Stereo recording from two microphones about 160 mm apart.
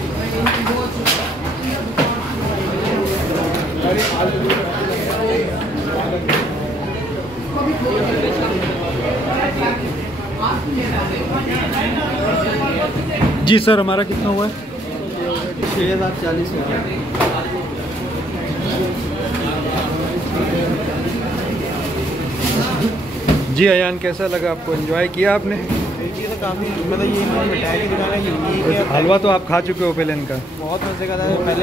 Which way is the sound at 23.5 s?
5° left (ahead or behind).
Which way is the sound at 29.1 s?
30° left (ahead or behind).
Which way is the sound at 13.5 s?
35° left (ahead or behind).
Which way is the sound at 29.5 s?
15° left (ahead or behind).